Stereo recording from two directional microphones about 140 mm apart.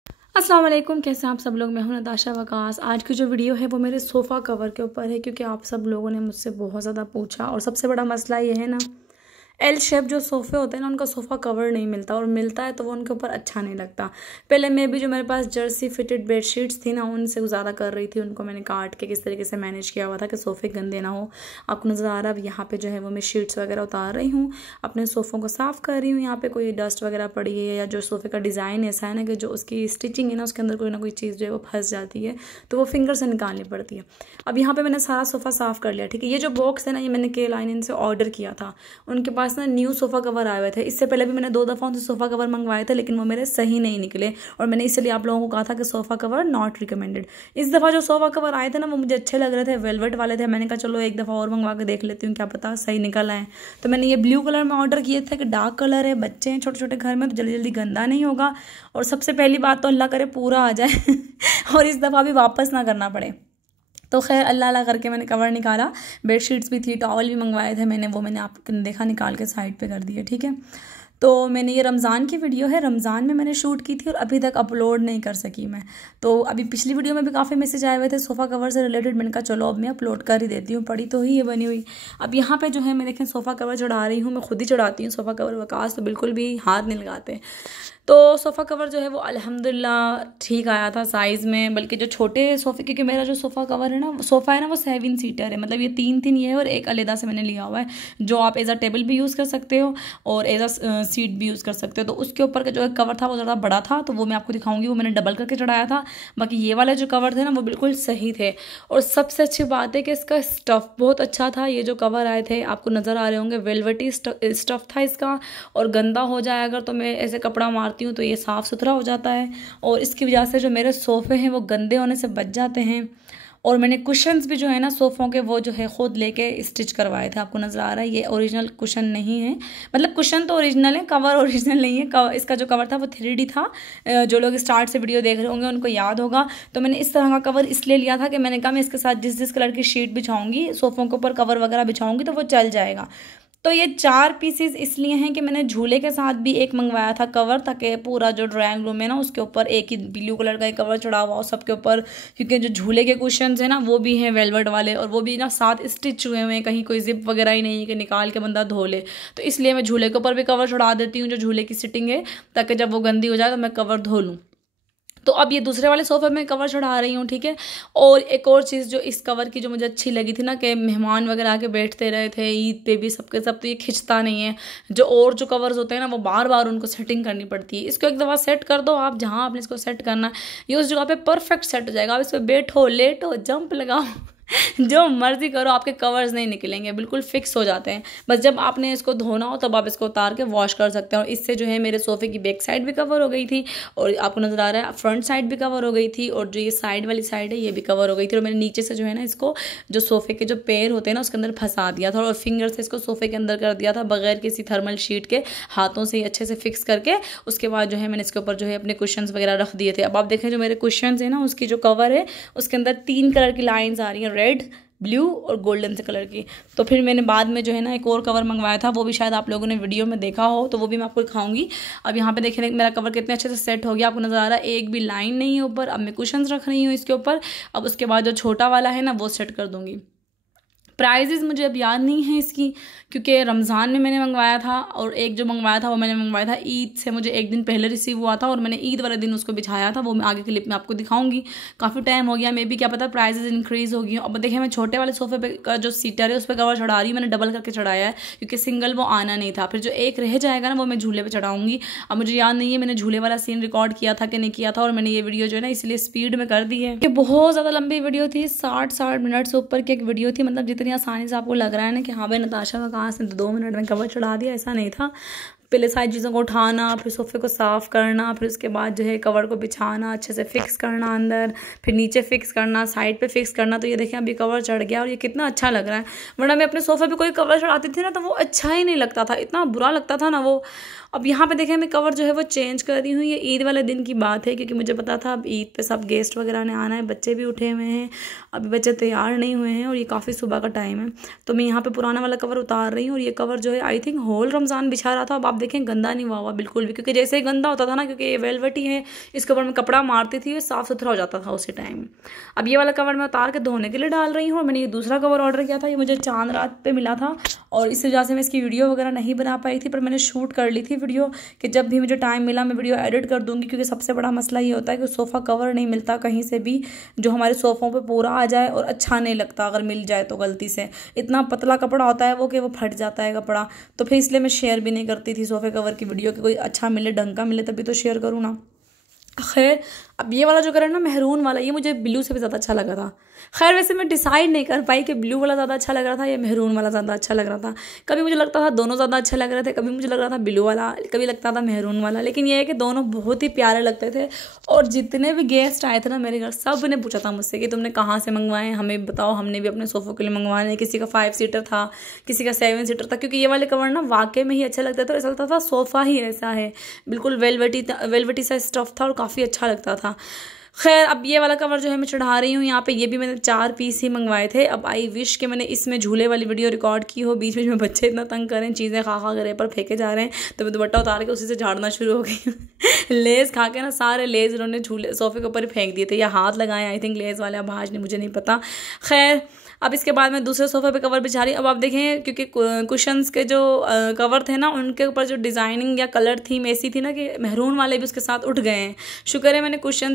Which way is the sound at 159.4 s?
Centre (ahead or behind).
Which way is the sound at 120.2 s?
20° right (ahead or behind).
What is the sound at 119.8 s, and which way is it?
Speech, 35° right (ahead or behind).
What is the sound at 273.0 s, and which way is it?
A woman's voice, 5° right (ahead or behind).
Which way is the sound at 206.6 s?
Centre (ahead or behind).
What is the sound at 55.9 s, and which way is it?
Speech, 20° right (ahead or behind).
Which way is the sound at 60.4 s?
30° right (ahead or behind).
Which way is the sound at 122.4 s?
25° right (ahead or behind).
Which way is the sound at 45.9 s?
20° right (ahead or behind).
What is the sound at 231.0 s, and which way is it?
A woman's voice, 10° right (ahead or behind).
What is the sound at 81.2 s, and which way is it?
Speech, 30° right (ahead or behind).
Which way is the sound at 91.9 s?
25° right (ahead or behind).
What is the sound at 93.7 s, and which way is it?
A woman's voice, 25° right (ahead or behind).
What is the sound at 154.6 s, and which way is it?
A woman's voice, 15° right (ahead or behind).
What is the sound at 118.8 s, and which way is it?
Speech, 25° right (ahead or behind).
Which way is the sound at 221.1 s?
35° right (ahead or behind).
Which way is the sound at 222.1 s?
10° right (ahead or behind).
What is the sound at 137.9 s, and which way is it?
A woman's voice, 10° right (ahead or behind).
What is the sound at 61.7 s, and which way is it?
Speech, 35° right (ahead or behind).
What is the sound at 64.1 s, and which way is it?
Speech, 25° right (ahead or behind).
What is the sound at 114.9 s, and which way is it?
Speech, 5° left (ahead or behind).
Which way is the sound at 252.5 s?
20° right (ahead or behind).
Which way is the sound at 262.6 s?
15° right (ahead or behind).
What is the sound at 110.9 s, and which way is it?
Speech, 15° right (ahead or behind).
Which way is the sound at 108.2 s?
5° right (ahead or behind).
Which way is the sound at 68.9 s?
25° right (ahead or behind).